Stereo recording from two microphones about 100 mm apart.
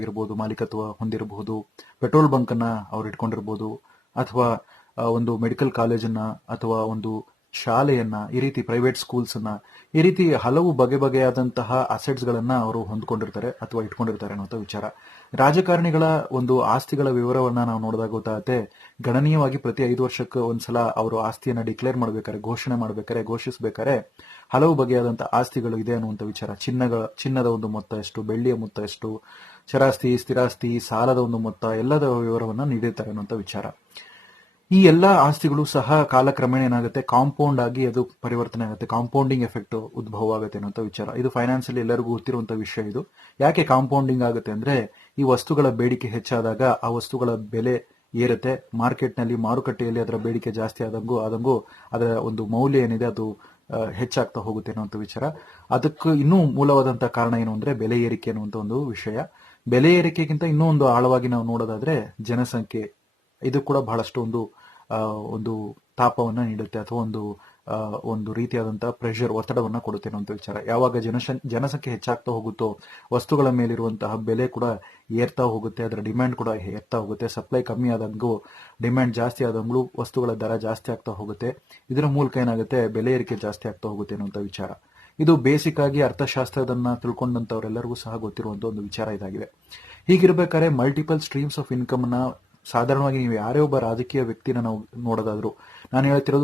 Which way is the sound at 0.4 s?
25° left (ahead or behind).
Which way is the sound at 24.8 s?
35° left (ahead or behind).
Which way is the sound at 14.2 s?
25° left (ahead or behind).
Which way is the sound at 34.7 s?
30° left (ahead or behind).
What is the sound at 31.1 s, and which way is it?
Speech, 55° left (ahead or behind).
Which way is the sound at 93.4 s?
45° left (ahead or behind).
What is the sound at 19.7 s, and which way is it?
Speech, 30° left (ahead or behind).